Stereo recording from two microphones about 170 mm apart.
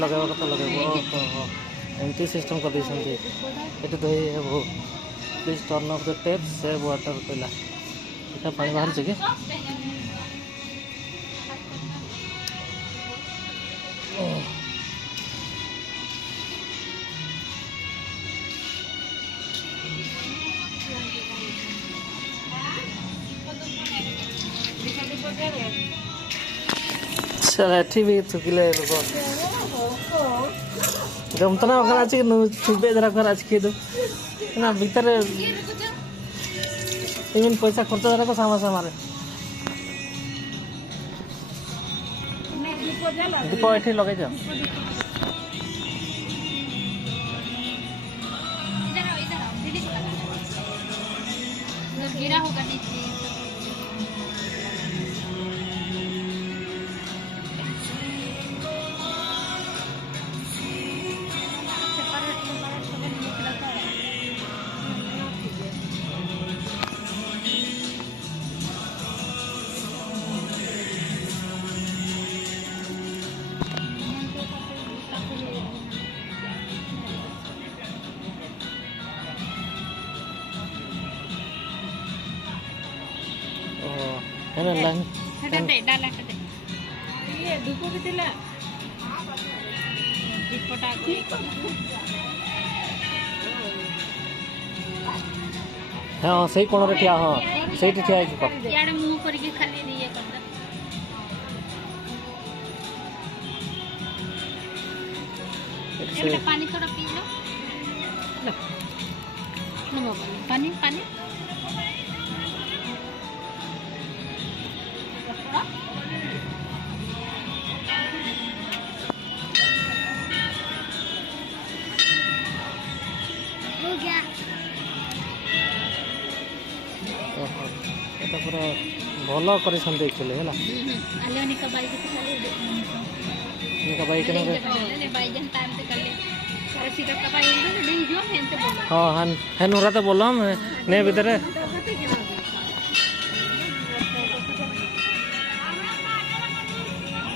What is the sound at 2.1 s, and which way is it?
A man's voice, 25° right (ahead or behind).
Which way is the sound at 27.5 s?
Centre (ahead or behind).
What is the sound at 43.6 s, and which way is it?
Speech, 10° left (ahead or behind).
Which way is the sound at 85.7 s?
65° right (ahead or behind).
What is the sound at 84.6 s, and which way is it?
Speech, 30° right (ahead or behind).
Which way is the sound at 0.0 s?
20° right (ahead or behind).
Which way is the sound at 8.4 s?
25° right (ahead or behind).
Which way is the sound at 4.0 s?
25° right (ahead or behind).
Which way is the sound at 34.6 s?
15° left (ahead or behind).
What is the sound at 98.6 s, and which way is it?
A woman's voice, 90° right.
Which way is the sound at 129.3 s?
30° right (ahead or behind).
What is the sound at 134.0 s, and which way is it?
Speech, 50° right (ahead or behind).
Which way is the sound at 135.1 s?
75° right (ahead or behind).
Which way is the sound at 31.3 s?
20° left (ahead or behind).